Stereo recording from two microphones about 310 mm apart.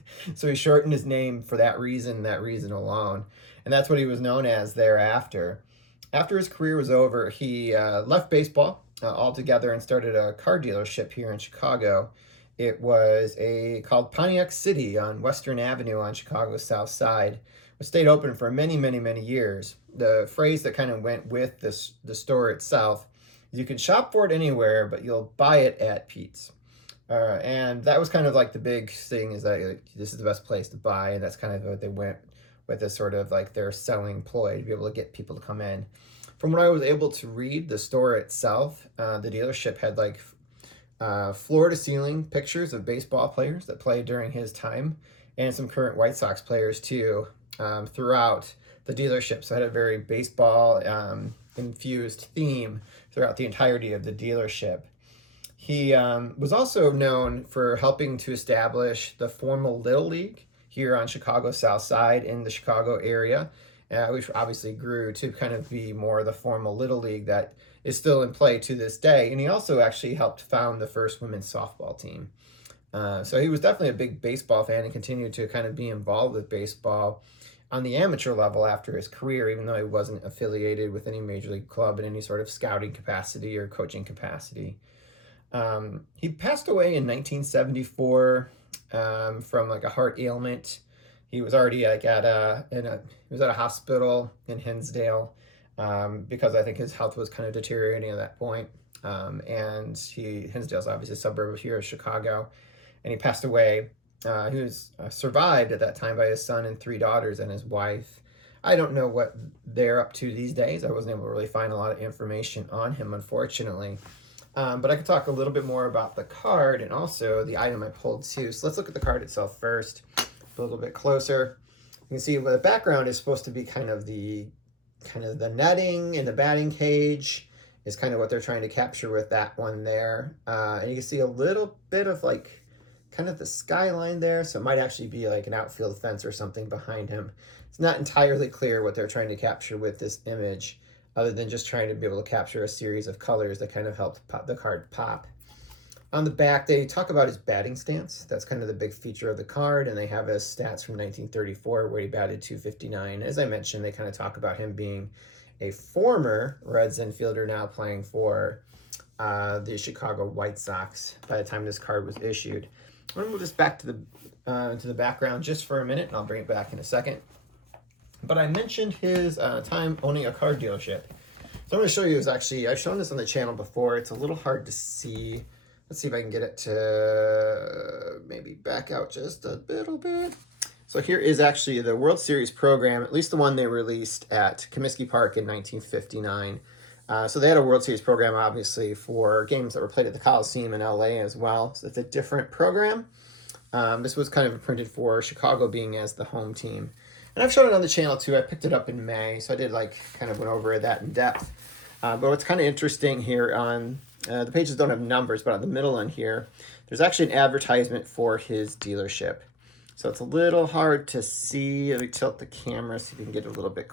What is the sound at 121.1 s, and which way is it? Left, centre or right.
Speech, centre.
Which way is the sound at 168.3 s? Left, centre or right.
Centre.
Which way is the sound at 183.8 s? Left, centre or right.
Centre.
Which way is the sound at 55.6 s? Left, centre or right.
Right.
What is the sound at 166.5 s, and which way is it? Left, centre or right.
Speech, centre.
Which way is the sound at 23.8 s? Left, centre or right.
Right.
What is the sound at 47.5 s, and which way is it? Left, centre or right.
Speech, centre.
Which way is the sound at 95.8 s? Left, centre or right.
Centre.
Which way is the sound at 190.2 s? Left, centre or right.
Centre.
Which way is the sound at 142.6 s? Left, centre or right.
Centre.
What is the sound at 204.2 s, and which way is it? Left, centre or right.
Speech, centre.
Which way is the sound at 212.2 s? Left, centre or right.
Centre.